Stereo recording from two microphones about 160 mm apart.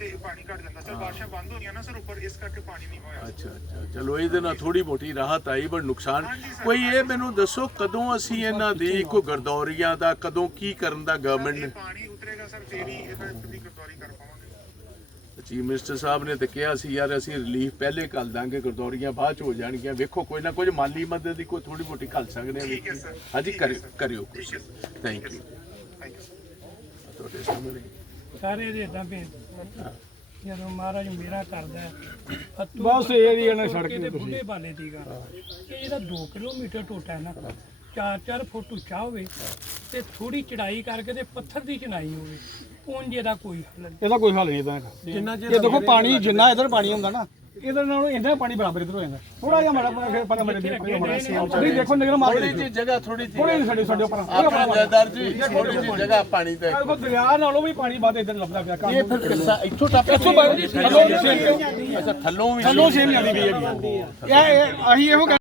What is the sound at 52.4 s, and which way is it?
A man's voice, centre (ahead or behind).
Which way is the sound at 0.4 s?
Centre (ahead or behind).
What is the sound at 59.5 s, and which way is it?
Speech, 35° left (ahead or behind).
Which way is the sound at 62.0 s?
30° left (ahead or behind).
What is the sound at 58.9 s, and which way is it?
Speech, 15° left (ahead or behind).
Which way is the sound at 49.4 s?
45° right (ahead or behind).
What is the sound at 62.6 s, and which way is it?
A man's voice, 55° right (ahead or behind).